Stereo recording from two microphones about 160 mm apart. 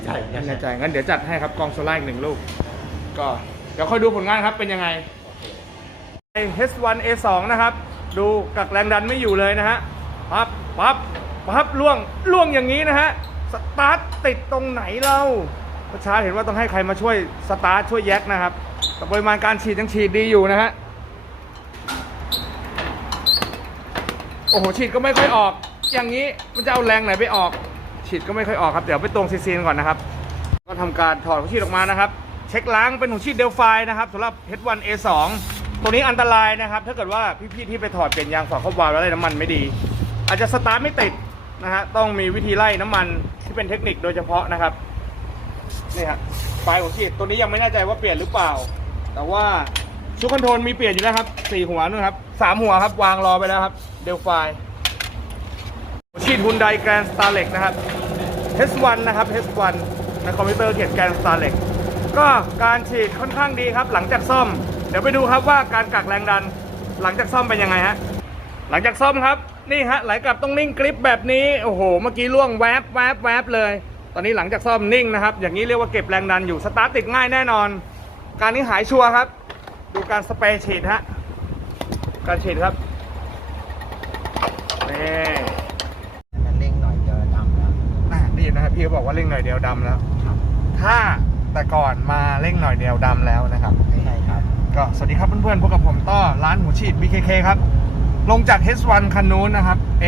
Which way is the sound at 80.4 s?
15° right (ahead or behind).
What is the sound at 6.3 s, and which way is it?
A man's voice, 15° left (ahead or behind).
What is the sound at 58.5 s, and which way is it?
Speech, 20° right (ahead or behind).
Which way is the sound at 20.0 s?
5° right (ahead or behind).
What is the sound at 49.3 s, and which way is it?
Speech, 25° left (ahead or behind).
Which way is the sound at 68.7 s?
Centre (ahead or behind).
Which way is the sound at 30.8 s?
20° left (ahead or behind).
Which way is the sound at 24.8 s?
5° right (ahead or behind).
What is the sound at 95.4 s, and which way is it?
Speech, 15° right (ahead or behind).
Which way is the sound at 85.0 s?
15° right (ahead or behind).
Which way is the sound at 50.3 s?
5° right (ahead or behind).